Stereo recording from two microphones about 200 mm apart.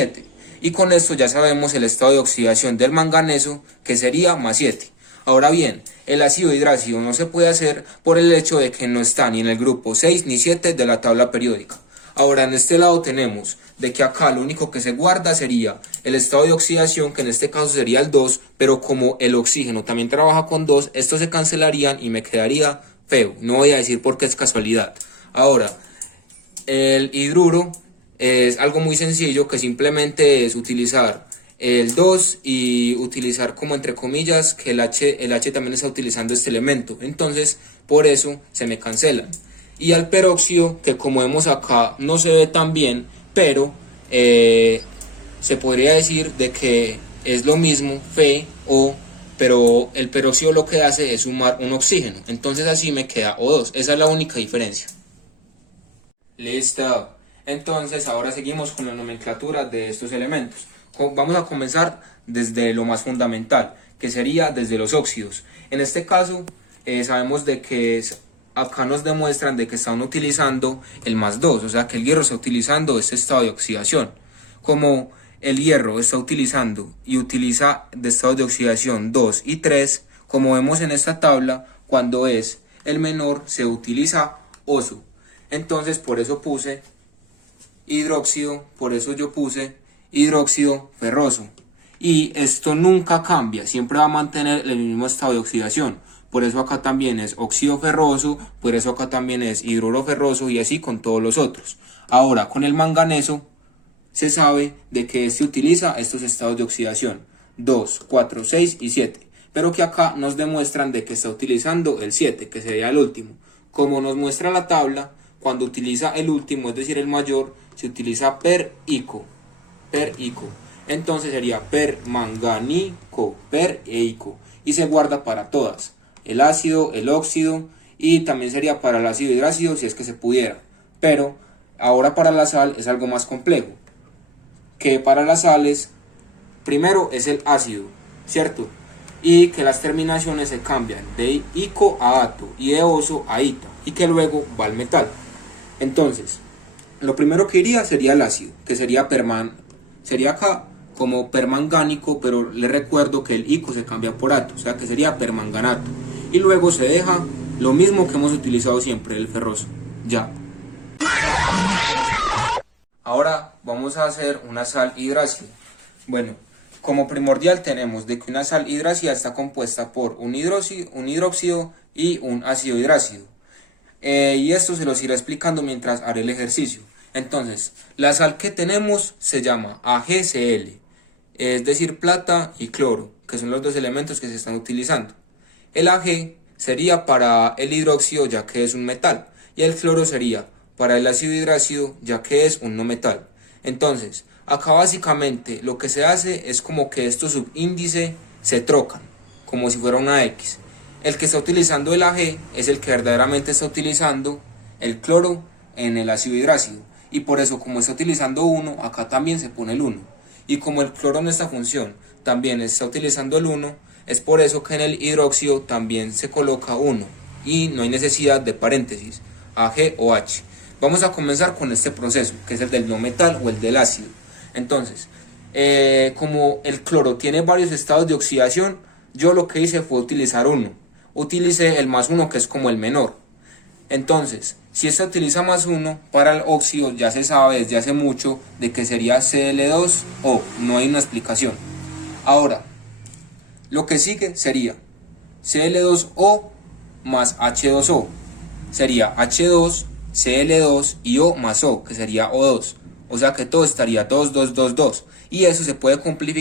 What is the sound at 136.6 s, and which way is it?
Speech, 45° left (ahead or behind).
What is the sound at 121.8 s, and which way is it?
Speech, 50° left (ahead or behind).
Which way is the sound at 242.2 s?
50° left (ahead or behind).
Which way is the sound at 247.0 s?
50° left (ahead or behind).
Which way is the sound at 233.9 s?
65° left (ahead or behind).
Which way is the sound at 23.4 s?
50° left (ahead or behind).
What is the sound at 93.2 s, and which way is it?
Speech, 25° left (ahead or behind).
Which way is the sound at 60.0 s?
55° left (ahead or behind).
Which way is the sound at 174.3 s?
60° left (ahead or behind).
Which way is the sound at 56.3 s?
40° left (ahead or behind).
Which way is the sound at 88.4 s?
50° left (ahead or behind).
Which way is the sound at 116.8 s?
45° left (ahead or behind).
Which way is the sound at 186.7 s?
50° left (ahead or behind).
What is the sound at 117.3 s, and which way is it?
Speech, 35° left (ahead or behind).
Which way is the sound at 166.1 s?
40° left (ahead or behind).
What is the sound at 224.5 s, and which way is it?
Speech, 65° left (ahead or behind).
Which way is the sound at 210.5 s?
50° left (ahead or behind).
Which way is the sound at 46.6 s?
40° left (ahead or behind).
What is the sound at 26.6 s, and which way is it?
Speech, 55° left (ahead or behind).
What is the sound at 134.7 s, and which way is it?
Speech, 35° left (ahead or behind).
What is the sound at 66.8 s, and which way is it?
Speech, 60° left (ahead or behind).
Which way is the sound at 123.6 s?
40° left (ahead or behind).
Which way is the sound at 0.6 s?
65° left (ahead or behind).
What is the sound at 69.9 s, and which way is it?
Speech, 70° left (ahead or behind).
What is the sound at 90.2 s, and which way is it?
Speech, 40° left (ahead or behind).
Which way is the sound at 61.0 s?
70° left (ahead or behind).